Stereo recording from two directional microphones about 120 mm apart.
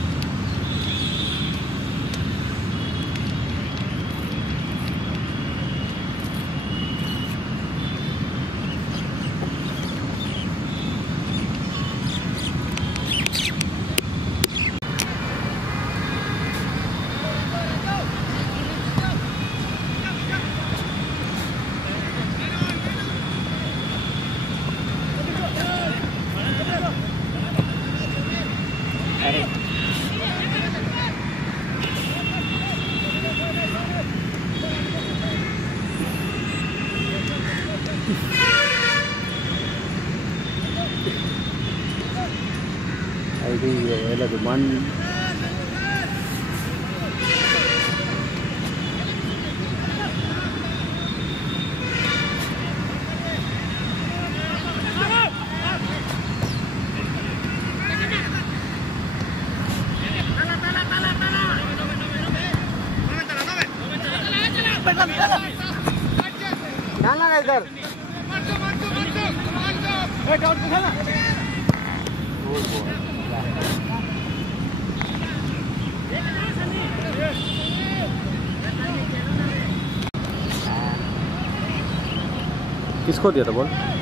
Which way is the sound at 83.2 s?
5° right (ahead or behind).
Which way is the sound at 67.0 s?
40° left (ahead or behind).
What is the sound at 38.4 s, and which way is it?
Vehicle, 20° left (ahead or behind).